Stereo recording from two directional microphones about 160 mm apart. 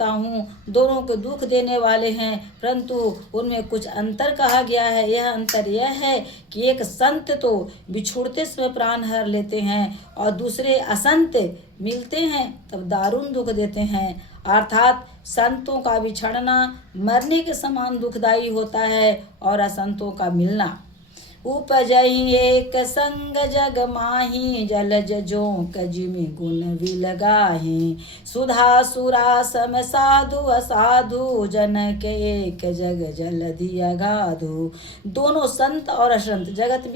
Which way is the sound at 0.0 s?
40° left (ahead or behind).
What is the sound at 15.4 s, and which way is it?
Speech, 35° left (ahead or behind).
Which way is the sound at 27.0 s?
30° left (ahead or behind).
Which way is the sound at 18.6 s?
35° left (ahead or behind).